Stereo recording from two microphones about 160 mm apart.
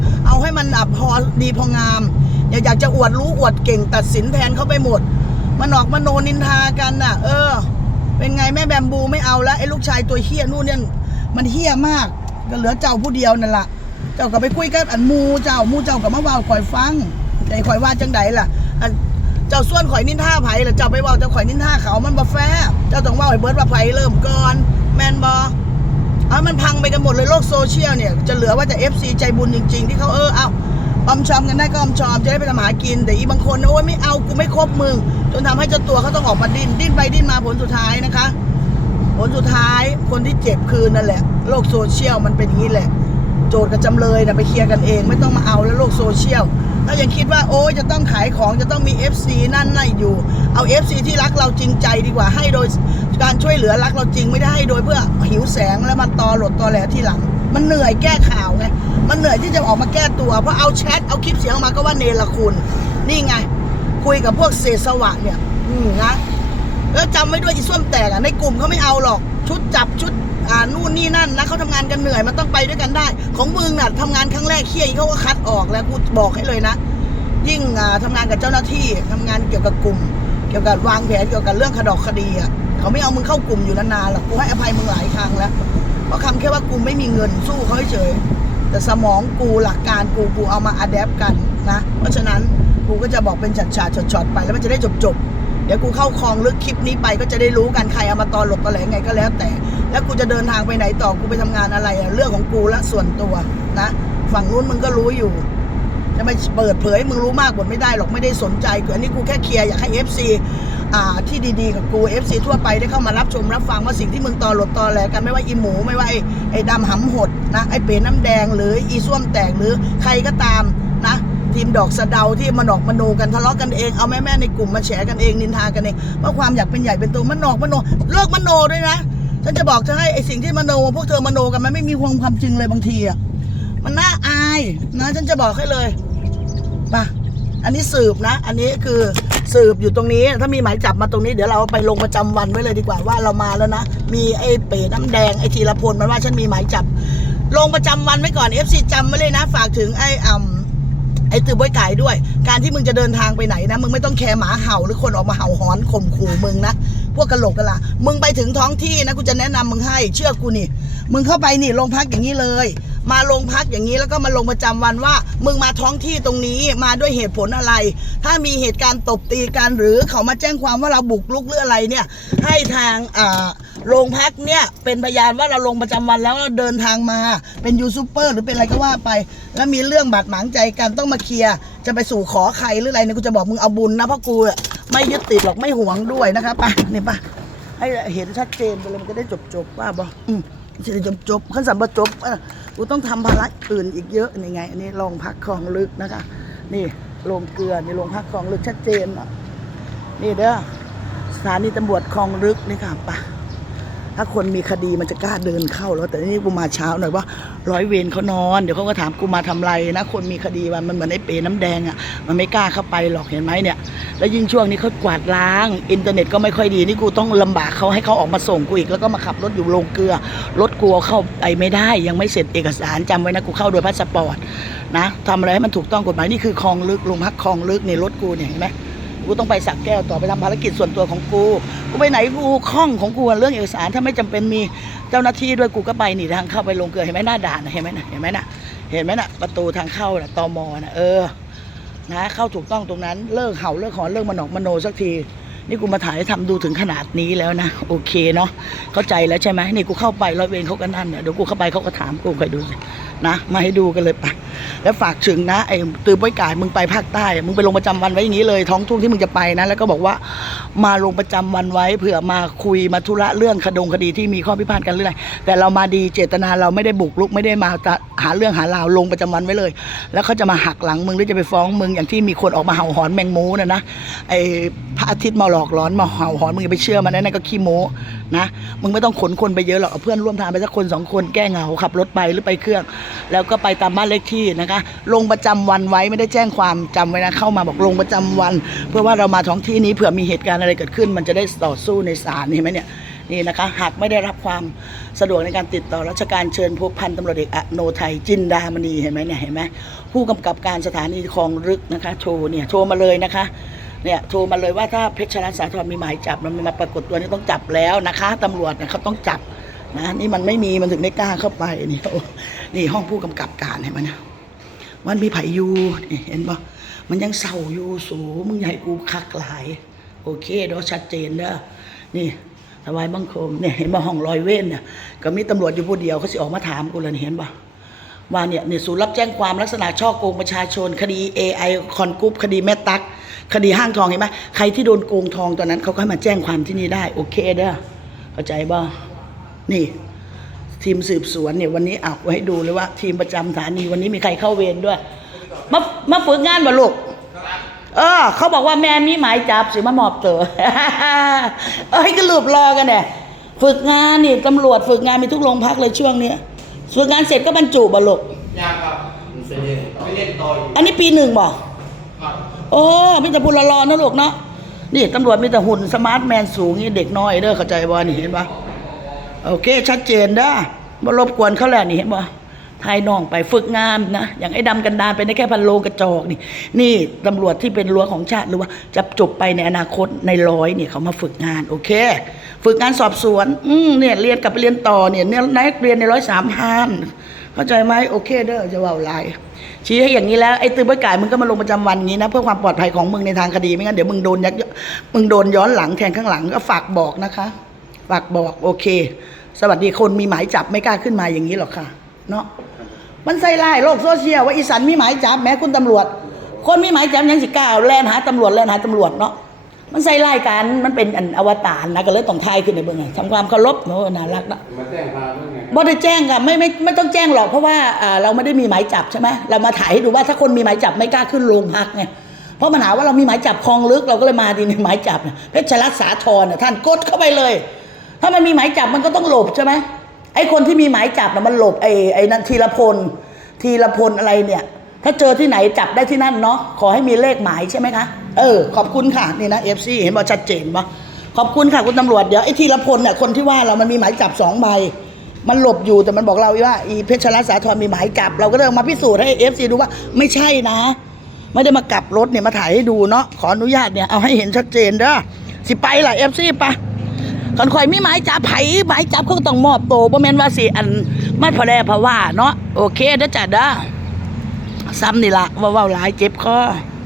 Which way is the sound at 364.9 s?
15° left (ahead or behind).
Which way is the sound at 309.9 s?
20° left (ahead or behind).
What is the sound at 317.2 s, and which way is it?
Speech, centre (ahead or behind).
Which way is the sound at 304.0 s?
15° left (ahead or behind).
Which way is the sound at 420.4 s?
55° left (ahead or behind).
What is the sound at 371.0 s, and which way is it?
A man's voice, 10° right (ahead or behind).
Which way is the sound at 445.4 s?
55° left (ahead or behind).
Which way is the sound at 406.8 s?
35° left (ahead or behind).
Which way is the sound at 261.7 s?
5° right (ahead or behind).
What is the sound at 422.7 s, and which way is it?
A woman's voice, 60° left (ahead or behind).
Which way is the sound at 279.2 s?
15° right (ahead or behind).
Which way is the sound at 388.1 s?
5° left (ahead or behind).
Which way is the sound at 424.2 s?
45° left (ahead or behind).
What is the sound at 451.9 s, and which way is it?
A woman's voice, 20° left (ahead or behind).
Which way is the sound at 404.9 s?
40° left (ahead or behind).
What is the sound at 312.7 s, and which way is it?
Speech, 5° right (ahead or behind).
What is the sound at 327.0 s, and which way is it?
A woman's voice, 10° left (ahead or behind).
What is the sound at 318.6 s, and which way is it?
Speech, 15° right (ahead or behind).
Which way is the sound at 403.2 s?
10° left (ahead or behind).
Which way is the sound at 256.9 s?
Centre (ahead or behind).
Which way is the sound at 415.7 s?
45° left (ahead or behind).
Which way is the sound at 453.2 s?
25° left (ahead or behind).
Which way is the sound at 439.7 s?
25° left (ahead or behind).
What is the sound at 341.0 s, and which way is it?
A woman's voice, 10° left (ahead or behind).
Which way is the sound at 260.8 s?
15° left (ahead or behind).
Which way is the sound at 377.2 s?
10° left (ahead or behind).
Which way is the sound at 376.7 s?
Centre (ahead or behind).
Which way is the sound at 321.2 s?
20° right (ahead or behind).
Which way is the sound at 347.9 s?
15° left (ahead or behind).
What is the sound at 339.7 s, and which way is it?
A woman's voice, 15° left (ahead or behind).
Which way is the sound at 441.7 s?
15° left (ahead or behind).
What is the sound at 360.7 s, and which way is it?
A man's voice, 45° left (ahead or behind).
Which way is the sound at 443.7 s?
65° left (ahead or behind).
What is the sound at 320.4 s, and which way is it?
Speech, centre (ahead or behind).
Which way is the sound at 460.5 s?
10° left (ahead or behind).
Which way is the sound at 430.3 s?
60° left (ahead or behind).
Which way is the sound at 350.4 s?
15° left (ahead or behind).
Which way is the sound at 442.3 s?
40° left (ahead or behind).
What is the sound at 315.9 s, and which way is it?
Speech, 15° right (ahead or behind).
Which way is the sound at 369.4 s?
10° right (ahead or behind).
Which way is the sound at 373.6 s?
5° left (ahead or behind).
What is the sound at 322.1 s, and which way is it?
Speech, 15° left (ahead or behind).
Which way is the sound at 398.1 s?
5° left (ahead or behind).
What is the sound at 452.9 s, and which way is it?
Speech, 40° left (ahead or behind).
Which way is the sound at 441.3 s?
30° left (ahead or behind).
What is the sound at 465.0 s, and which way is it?
Speech, centre (ahead or behind).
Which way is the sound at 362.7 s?
50° left (ahead or behind).